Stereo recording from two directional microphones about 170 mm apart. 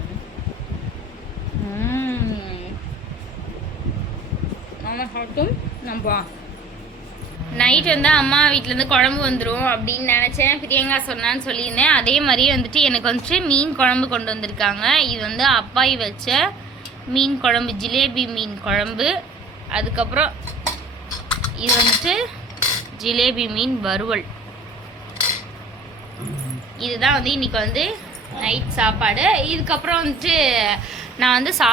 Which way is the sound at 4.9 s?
60° left (ahead or behind).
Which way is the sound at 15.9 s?
Centre (ahead or behind).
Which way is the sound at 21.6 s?
5° right (ahead or behind).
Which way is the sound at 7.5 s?
5° left (ahead or behind).